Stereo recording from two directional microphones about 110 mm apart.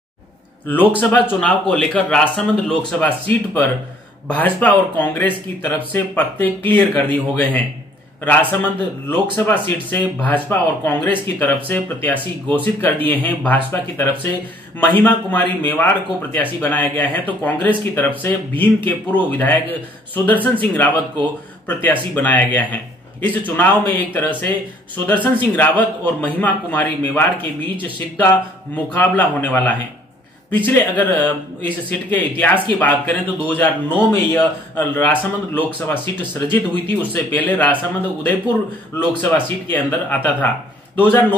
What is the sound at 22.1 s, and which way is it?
A man's voice, 15° left (ahead or behind).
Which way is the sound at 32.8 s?
15° left (ahead or behind).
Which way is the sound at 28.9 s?
15° left (ahead or behind).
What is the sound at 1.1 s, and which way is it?
A man's voice, 15° left (ahead or behind).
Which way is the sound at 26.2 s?
15° left (ahead or behind).